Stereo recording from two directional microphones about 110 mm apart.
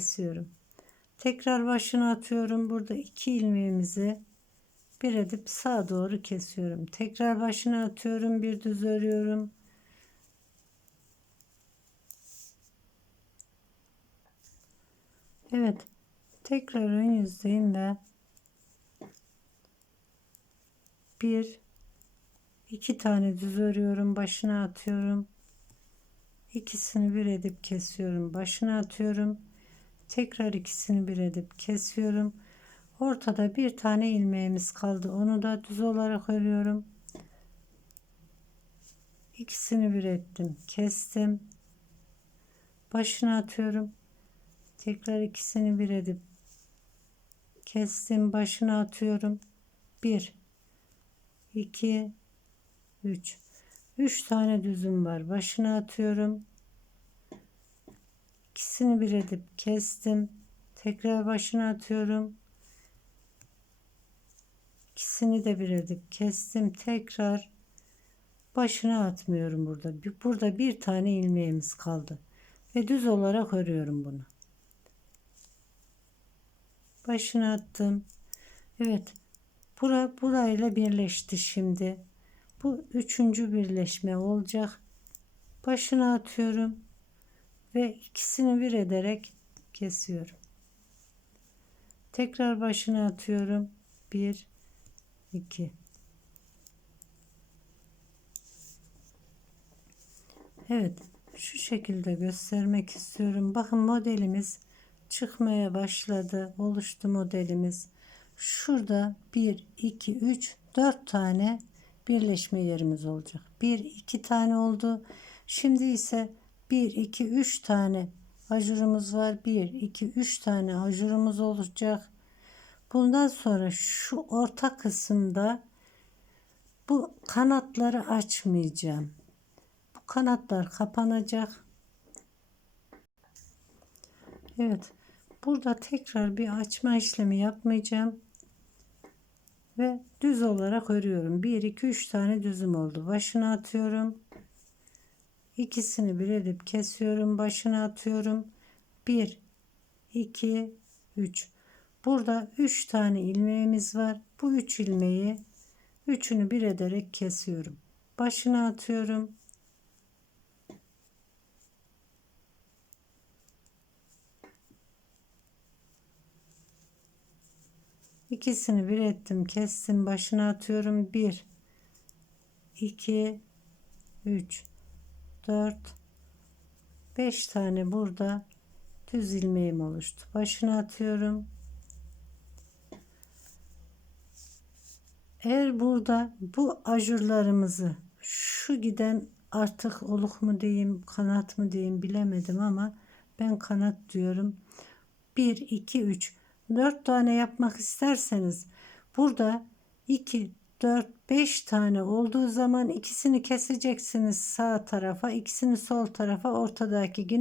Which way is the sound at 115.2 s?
30° left (ahead or behind).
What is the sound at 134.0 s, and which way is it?
Speech, 25° left (ahead or behind).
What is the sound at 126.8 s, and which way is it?
A woman's voice, 30° left (ahead or behind).